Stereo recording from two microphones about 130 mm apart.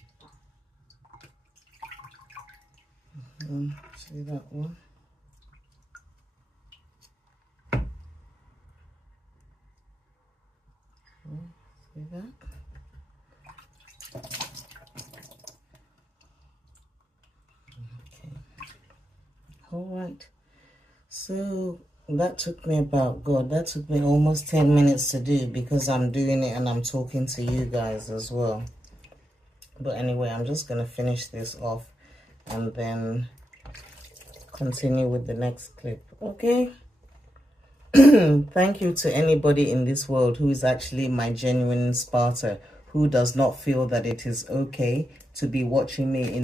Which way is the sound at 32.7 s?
Centre (ahead or behind).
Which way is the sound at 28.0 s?
5° left (ahead or behind).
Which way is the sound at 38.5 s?
10° left (ahead or behind).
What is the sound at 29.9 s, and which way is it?
Speech, 5° left (ahead or behind).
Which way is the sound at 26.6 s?
45° right (ahead or behind).